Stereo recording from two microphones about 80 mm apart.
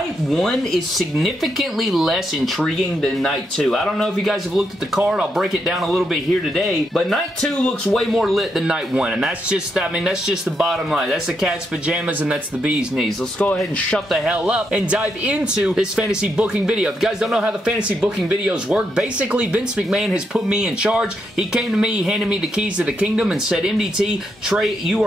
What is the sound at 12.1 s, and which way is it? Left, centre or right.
Speech, centre.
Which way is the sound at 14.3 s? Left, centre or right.
Centre.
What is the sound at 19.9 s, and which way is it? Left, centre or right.
Speech, centre.